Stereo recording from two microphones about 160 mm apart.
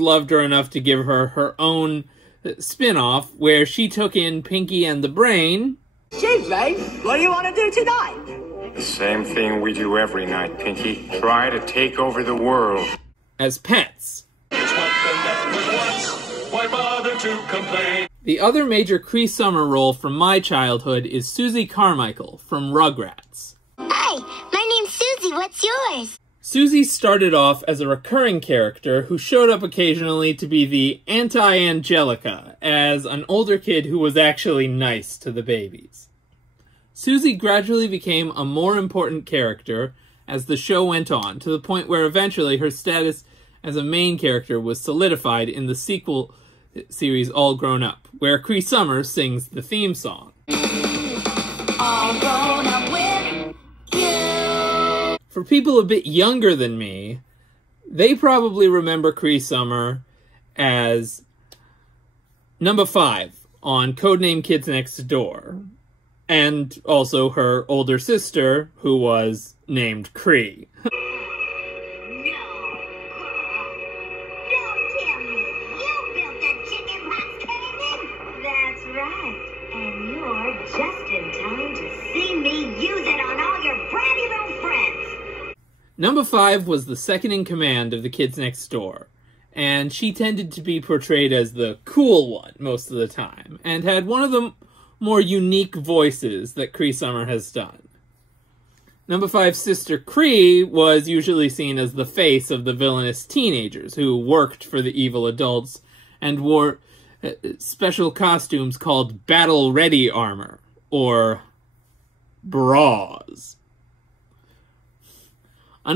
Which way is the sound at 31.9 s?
40° right (ahead or behind).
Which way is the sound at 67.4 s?
45° right (ahead or behind).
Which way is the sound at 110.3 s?
45° right (ahead or behind).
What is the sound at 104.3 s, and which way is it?
Speech, 45° right (ahead or behind).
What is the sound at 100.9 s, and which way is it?
Speech, 40° right (ahead or behind).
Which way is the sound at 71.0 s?
5° left (ahead or behind).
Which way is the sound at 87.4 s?
45° right (ahead or behind).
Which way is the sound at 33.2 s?
Centre (ahead or behind).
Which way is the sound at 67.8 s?
55° right (ahead or behind).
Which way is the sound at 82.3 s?
10° left (ahead or behind).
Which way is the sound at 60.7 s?
45° right (ahead or behind).